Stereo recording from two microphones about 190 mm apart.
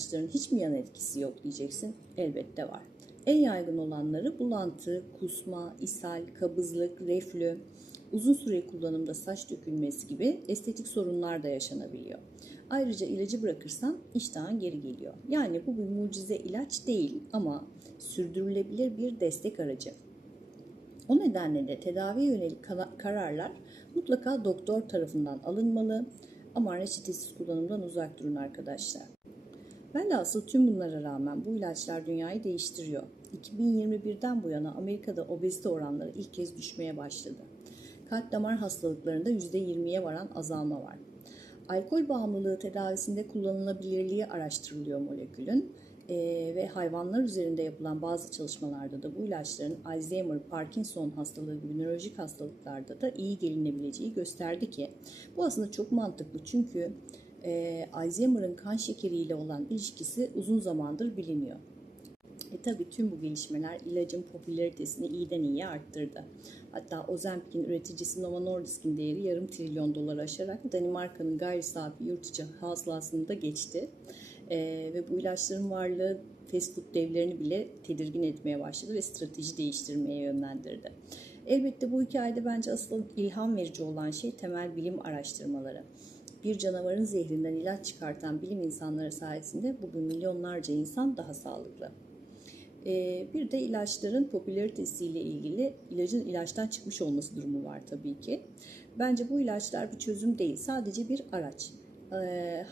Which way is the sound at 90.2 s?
15° left (ahead or behind).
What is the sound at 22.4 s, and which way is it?
A woman's voice, 15° left (ahead or behind).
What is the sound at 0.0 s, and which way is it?
A woman's voice, 15° left (ahead or behind).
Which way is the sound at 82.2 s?
15° left (ahead or behind).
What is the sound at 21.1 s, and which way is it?
A woman's voice, 15° left (ahead or behind).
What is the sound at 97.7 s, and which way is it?
A woman's voice, 15° left (ahead or behind).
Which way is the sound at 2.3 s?
15° left (ahead or behind).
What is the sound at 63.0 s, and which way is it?
Speech, 15° left (ahead or behind).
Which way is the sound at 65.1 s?
15° left (ahead or behind).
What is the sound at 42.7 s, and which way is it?
Speech, 15° left (ahead or behind).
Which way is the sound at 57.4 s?
15° left (ahead or behind).